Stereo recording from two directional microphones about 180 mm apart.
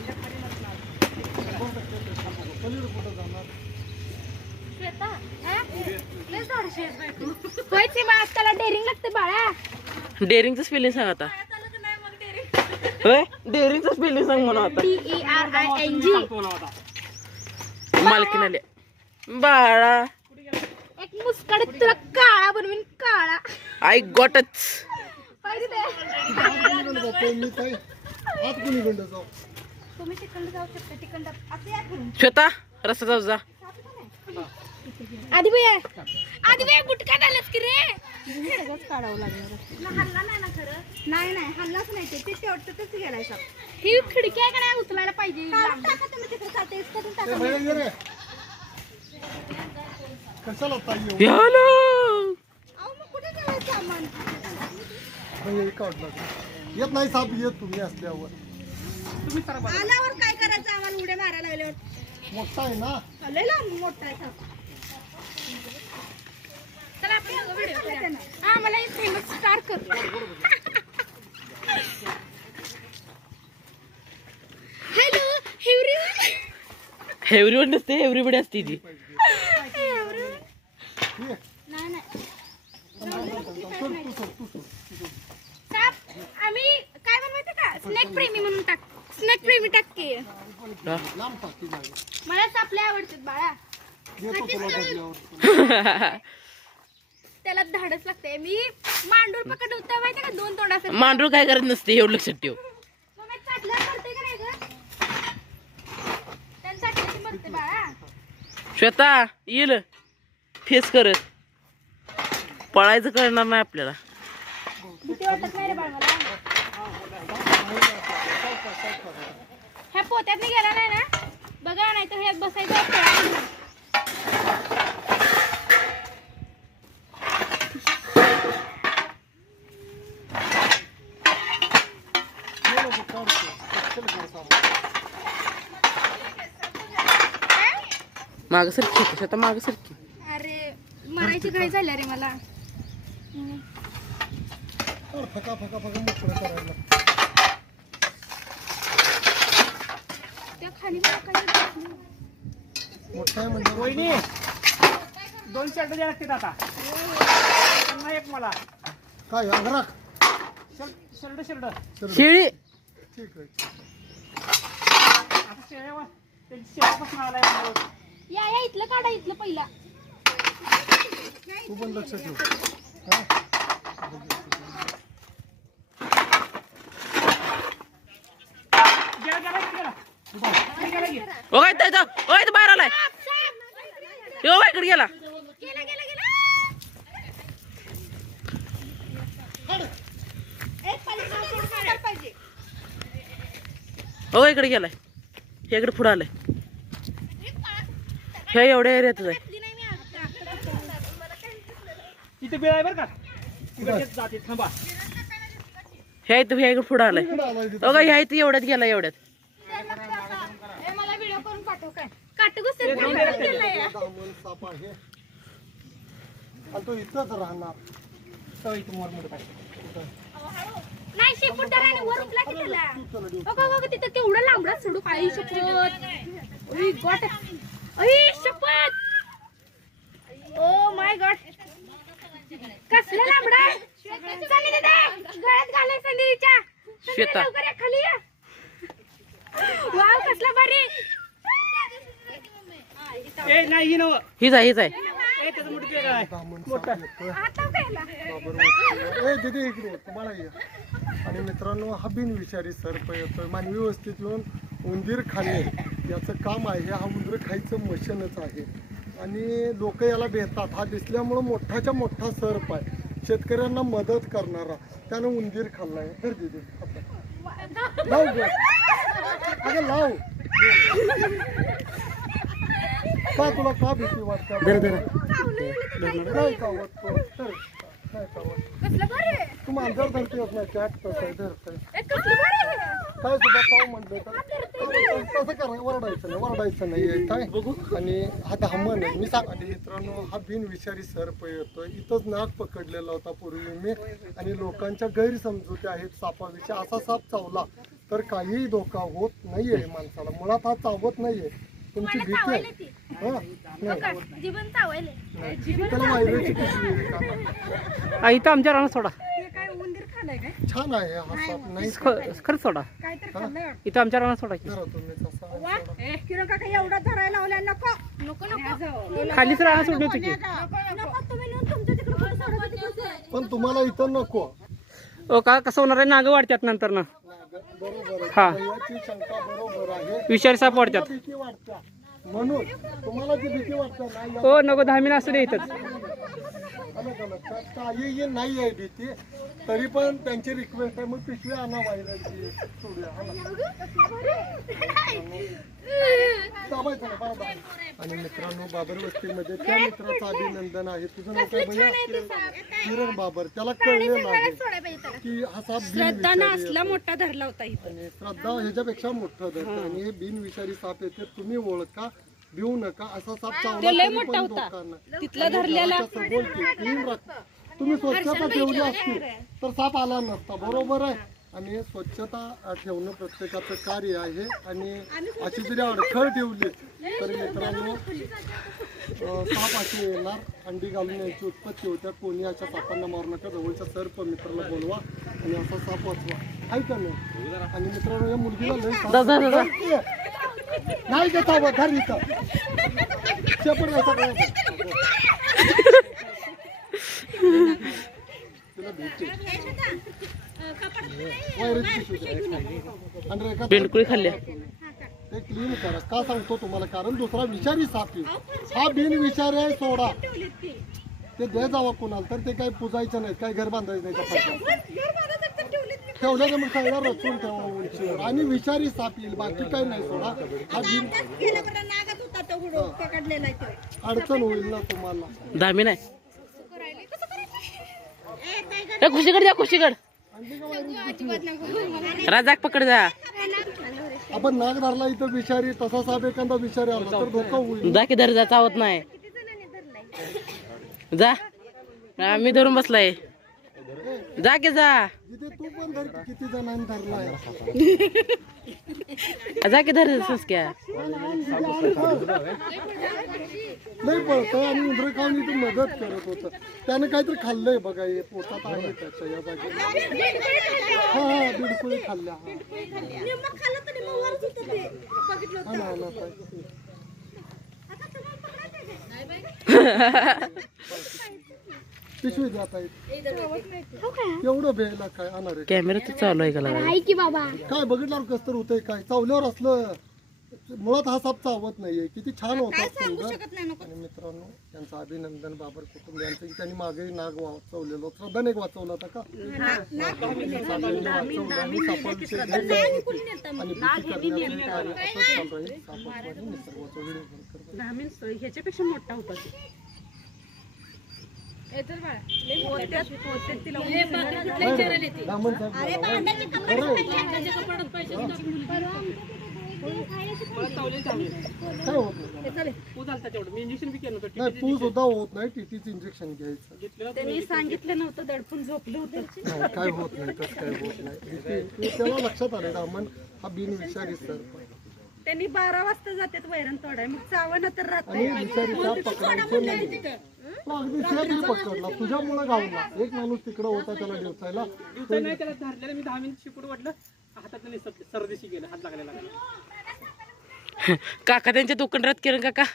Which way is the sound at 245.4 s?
45° left (ahead or behind).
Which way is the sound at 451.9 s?
50° left (ahead or behind).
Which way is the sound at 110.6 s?
Centre (ahead or behind).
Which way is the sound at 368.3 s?
55° right (ahead or behind).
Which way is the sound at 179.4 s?
5° left (ahead or behind).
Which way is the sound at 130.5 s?
15° right (ahead or behind).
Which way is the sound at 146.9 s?
5° right (ahead or behind).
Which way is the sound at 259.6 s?
5° left (ahead or behind).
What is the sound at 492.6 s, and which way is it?
Speech, 70° right (ahead or behind).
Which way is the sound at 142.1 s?
45° right (ahead or behind).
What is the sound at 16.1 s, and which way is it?
Speech, 30° right (ahead or behind).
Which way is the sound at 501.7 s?
60° left (ahead or behind).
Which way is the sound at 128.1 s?
15° right (ahead or behind).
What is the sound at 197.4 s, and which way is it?
Horse, 45° right (ahead or behind).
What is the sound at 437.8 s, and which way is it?
Speech, 20° left (ahead or behind).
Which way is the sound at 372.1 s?
5° right (ahead or behind).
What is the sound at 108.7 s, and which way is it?
A child's voice, 25° right (ahead or behind).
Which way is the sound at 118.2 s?
10° right (ahead or behind).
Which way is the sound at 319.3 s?
15° right (ahead or behind).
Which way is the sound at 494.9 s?
75° right (ahead or behind).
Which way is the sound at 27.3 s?
45° right (ahead or behind).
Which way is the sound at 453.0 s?
55° left (ahead or behind).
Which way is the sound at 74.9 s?
60° right (ahead or behind).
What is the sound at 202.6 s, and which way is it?
Speech, 40° left (ahead or behind).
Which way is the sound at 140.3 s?
45° right (ahead or behind).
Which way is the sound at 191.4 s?
55° right (ahead or behind).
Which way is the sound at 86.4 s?
65° right (ahead or behind).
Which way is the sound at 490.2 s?
35° left (ahead or behind).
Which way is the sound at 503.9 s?
75° right (ahead or behind).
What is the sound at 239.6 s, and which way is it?
Speech, 45° left (ahead or behind).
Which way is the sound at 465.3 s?
75° right (ahead or behind).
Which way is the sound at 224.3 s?
45° left (ahead or behind).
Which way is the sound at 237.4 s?
50° left (ahead or behind).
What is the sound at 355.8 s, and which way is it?
Speech, 40° right (ahead or behind).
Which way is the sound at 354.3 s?
55° right (ahead or behind).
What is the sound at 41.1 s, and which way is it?
A woman's voice, 60° right (ahead or behind).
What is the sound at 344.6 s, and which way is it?
Speech, 15° right (ahead or behind).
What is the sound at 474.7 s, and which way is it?
Speech, 5° right (ahead or behind).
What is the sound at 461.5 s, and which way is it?
Speech, 75° right (ahead or behind).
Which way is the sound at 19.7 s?
10° right (ahead or behind).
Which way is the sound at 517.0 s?
25° left (ahead or behind).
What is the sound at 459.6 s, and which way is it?
Speech, 75° right (ahead or behind).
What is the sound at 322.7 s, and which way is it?
Speech, 20° left (ahead or behind).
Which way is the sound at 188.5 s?
5° right (ahead or behind).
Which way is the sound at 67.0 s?
65° right (ahead or behind).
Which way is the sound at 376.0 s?
10° right (ahead or behind).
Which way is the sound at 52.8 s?
55° right (ahead or behind).